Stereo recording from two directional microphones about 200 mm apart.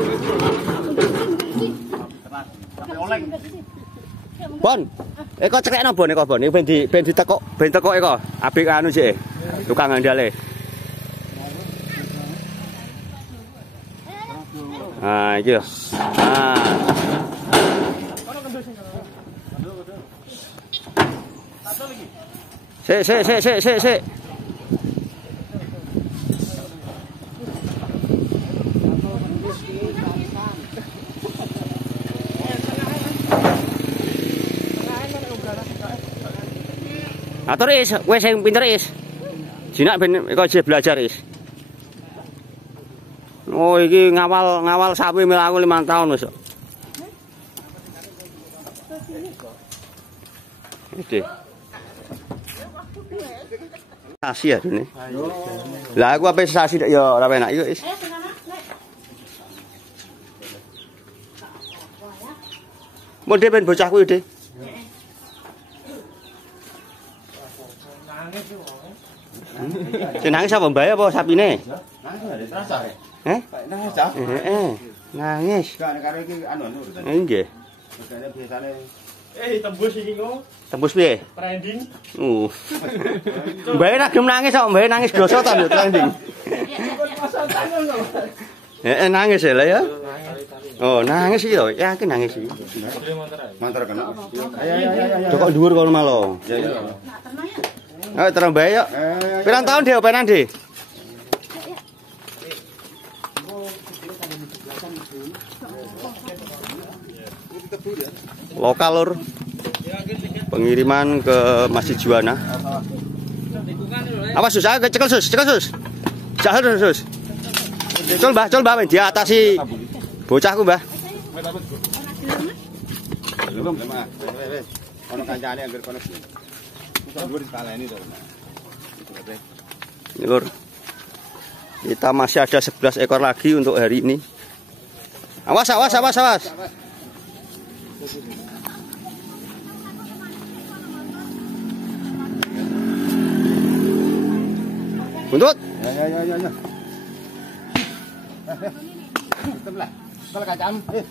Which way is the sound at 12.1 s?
60° left (ahead or behind).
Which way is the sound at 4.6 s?
20° right (ahead or behind).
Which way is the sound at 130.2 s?
10° left (ahead or behind).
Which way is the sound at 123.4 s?
20° left (ahead or behind).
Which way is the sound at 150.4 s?
25° left (ahead or behind).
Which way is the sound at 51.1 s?
5° right (ahead or behind).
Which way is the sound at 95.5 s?
25° right (ahead or behind).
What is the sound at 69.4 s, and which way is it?
Speech, 30° left (ahead or behind).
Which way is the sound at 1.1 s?
10° left (ahead or behind).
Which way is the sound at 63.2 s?
Centre (ahead or behind).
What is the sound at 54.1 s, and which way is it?
A man's voice, 5° left (ahead or behind).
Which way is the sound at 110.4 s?
5° right (ahead or behind).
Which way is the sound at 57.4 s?
5° right (ahead or behind).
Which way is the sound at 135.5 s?
Centre (ahead or behind).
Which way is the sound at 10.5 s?
60° left (ahead or behind).